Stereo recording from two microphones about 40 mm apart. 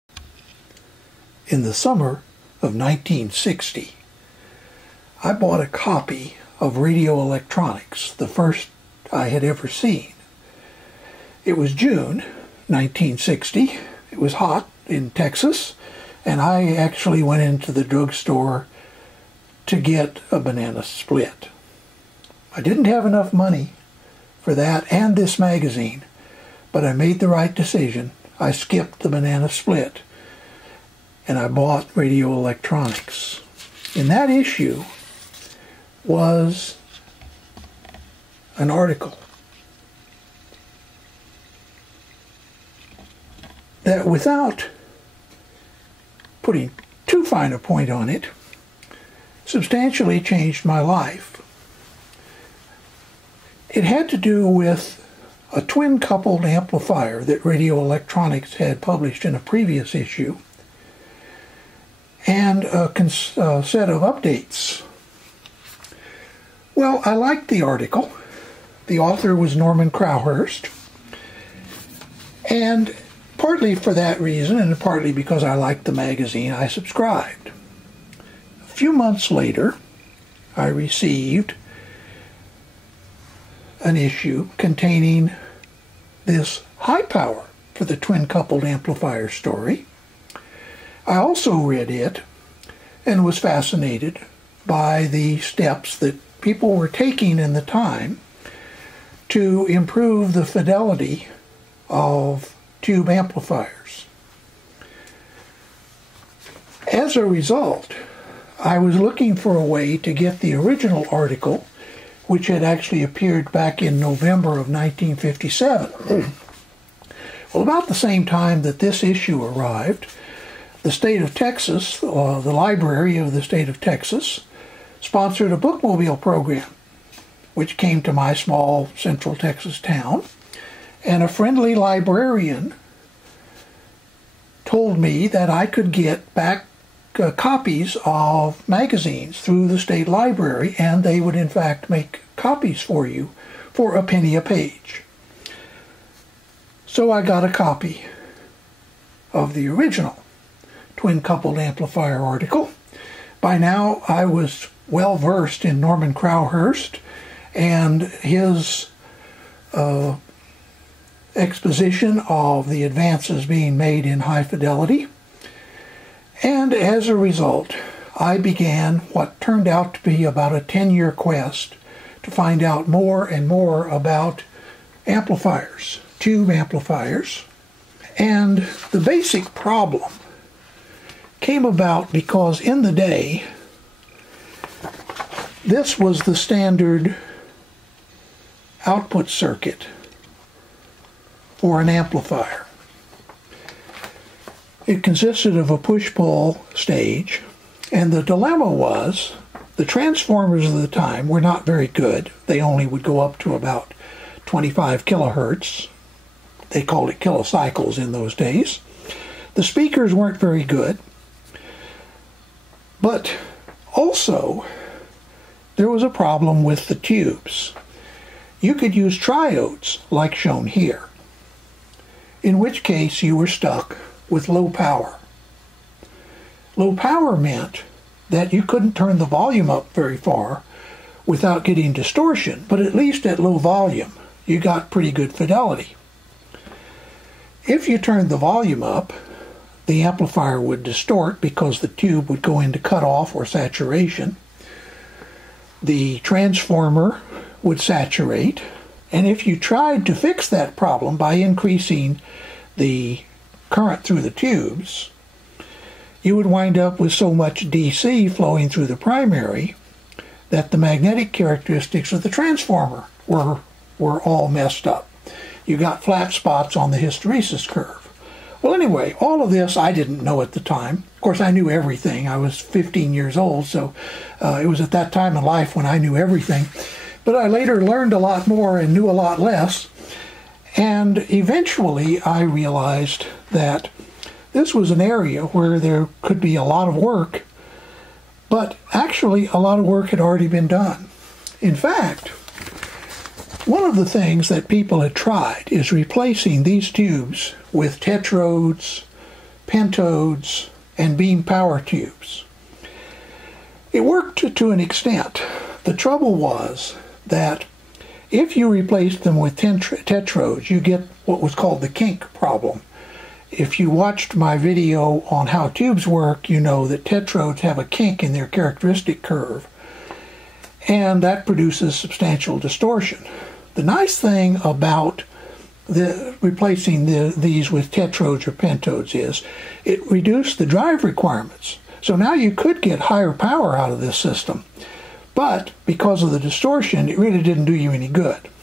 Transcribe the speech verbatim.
In the summer of nineteen sixty, I bought a copy of Radio Electronics, the first I had ever seen. It was June nineteen sixty. It was hot in Texas, and I actually went into the drugstore to get a banana split. I didn't have enough money for that and this magazine, but I made the right decision. I skipped the banana split, and I bought Radio Electronics. In that issue was an article that, without putting too fine a point on it, substantially changed my life. It had to do with a twin-coupled amplifier that Radio Electronics had published in a previous issue, and a cons uh, set of updates. Well, I liked the article. The author was Norman Crowhurst, and partly for that reason, and partly because I liked the magazine, I subscribed. A few months later, I received an issue containing this high power for the twin-coupled amplifier story. I also read it and was fascinated by the steps that people were taking in the time to improve the fidelity of tube amplifiers. As a result, I was looking for a way to get the original article, which had actually appeared back in November of nineteen fifty-seven. Well, about the same time that this issue arrived, the state of Texas, uh, the library of the state of Texas, sponsored a bookmobile program, which came to my small central Texas town, and a friendly librarian told me that I could get back uh, copies of magazines through the state library, and they would in fact make copies for you for a penny a page. So I got a copy of the original twin-coupled amplifier article. By now I was well versed in Norman Crowhurst and his uh, exposition of the advances being made in high fidelity, and as a result I began what turned out to be about a ten-year quest to find out more and more about amplifiers, tube amplifiers. And the basic problem came about because in the day this was the standard output circuit for an amplifier. It consisted of a push-pull stage, and the dilemma was the transformers of the time were not very good. They only would go up to about twenty-five kilohertz. They called it kilocycles in those days. The speakers weren't very good, but also there was a problem with the tubes. You could use triodes, like shown here, in which case you were stuck with low power. Low power meant that you couldn't turn the volume up very far without getting distortion, but at least at low volume you got pretty good fidelity. If you turned the volume up, the amplifier would distort because the tube would go into cutoff or saturation. The transformer would saturate, and if you tried to fix that problem by increasing the current through the tubes, you would wind up with so much D C flowing through the primary that the magnetic characteristics of the transformer were, were all messed up. You got flat spots on the hysteresis curve. Well, anyway, all of this I didn't know at the time. Of course, I knew everything. I was fifteen years old, so uh, it was at that time in life when I knew everything. But I later learned a lot more and knew a lot less. And eventually I realized that this was an area where there could be a lot of work, but actually a lot of work had already been done. In fact, one of the things that people had tried is replacing these tubes with tetrodes, pentodes, and beam power tubes. It worked to an extent. The trouble was that if you replaced them with tetrodes, you get what was called the kink problem. If you watched my video on how tubes work, you know that tetrodes have a kink in their characteristic curve, and that produces substantial distortion. The nice thing about the, replacing the, these with tetrodes or pentodes is it reduced the drive requirements. So now you could get higher power out of this system. But because of the distortion, it really didn't do you any good.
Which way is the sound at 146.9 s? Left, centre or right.
Left.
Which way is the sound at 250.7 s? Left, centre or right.
Centre.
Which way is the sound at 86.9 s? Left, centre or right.
Left.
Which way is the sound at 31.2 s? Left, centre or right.
Centre.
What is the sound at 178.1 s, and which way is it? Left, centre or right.
Speech, centre.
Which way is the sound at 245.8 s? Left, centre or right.
Right.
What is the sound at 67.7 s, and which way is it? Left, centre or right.
Speech, centre.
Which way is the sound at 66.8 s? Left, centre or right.
Centre.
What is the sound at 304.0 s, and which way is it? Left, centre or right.
Speech, centre.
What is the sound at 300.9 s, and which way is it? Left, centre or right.
Speech, right.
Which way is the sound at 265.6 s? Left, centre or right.
Right.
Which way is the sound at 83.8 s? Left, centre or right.
Centre.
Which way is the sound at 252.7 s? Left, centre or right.
Right.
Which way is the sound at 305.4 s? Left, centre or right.
Centre.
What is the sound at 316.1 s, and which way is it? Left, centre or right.
Speech, centre.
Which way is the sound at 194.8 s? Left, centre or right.
Right.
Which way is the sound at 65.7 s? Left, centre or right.
Centre.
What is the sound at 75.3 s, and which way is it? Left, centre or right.
Speech, centre.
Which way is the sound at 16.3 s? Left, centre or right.
Centre.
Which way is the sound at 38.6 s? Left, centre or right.
Centre.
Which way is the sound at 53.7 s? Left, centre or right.
Centre.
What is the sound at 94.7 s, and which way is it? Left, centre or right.
Speech, centre.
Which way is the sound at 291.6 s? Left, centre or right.
Centre.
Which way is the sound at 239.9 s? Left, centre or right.
Centre.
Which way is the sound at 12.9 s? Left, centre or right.
Centre.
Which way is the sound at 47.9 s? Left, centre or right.
Left.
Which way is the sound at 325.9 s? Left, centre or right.
Centre.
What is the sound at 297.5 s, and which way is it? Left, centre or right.
Speech, centre.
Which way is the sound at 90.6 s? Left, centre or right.
Left.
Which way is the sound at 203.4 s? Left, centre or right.
Centre.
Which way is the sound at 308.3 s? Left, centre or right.
Right.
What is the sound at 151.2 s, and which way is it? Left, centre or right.
Speech, centre.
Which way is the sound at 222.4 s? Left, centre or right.
Centre.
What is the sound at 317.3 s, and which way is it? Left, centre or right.
Speech, centre.